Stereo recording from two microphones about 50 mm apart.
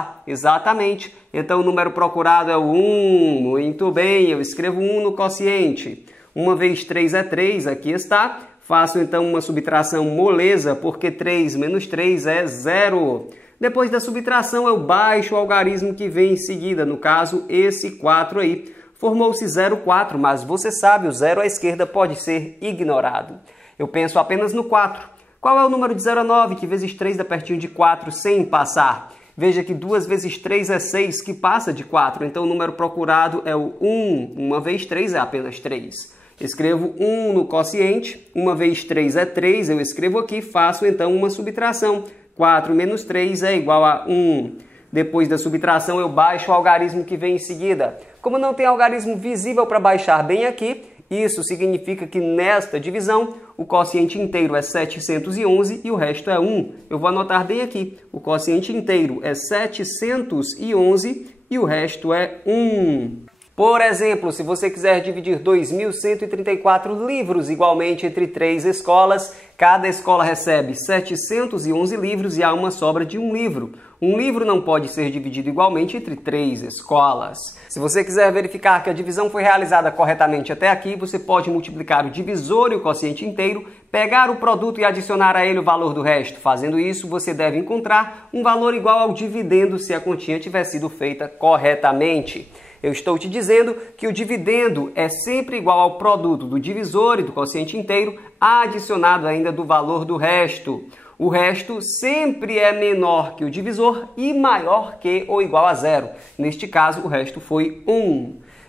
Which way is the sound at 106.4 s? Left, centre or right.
Left.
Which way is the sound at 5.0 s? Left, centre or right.
Left.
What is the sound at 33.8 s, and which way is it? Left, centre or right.
Speech, centre.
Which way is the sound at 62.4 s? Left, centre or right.
Centre.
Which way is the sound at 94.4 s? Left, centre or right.
Left.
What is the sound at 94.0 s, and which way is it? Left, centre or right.
A man's voice, centre.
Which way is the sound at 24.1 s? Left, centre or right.
Left.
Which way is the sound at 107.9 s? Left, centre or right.
Centre.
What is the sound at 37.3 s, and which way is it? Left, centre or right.
Speech, left.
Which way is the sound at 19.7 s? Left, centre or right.
Left.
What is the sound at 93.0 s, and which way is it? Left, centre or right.
Speech, centre.